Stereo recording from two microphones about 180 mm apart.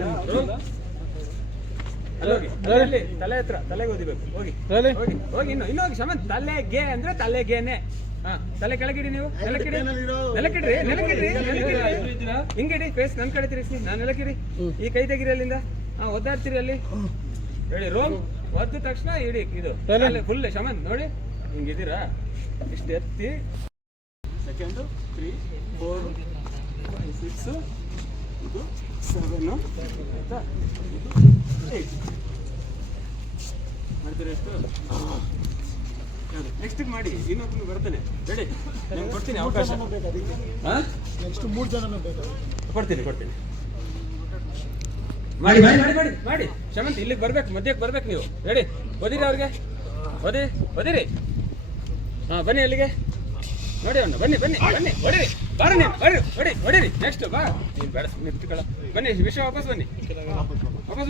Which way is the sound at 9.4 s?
50° right (ahead or behind).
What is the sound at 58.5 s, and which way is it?
Speech, 60° right (ahead or behind).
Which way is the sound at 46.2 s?
65° right (ahead or behind).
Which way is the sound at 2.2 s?
65° right (ahead or behind).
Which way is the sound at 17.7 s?
60° right (ahead or behind).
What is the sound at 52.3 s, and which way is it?
Speech, 50° right (ahead or behind).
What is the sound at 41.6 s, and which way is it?
Speech, 30° right (ahead or behind).